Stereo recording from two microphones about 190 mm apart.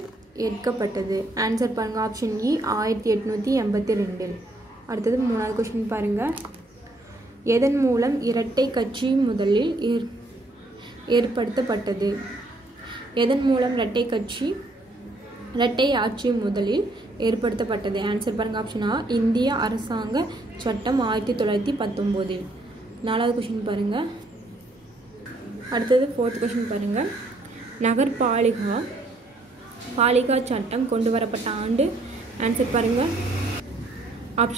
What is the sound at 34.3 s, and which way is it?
A woman's voice, 35° right (ahead or behind).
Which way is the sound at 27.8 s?
40° right (ahead or behind).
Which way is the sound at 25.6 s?
25° right (ahead or behind).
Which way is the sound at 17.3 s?
25° right (ahead or behind).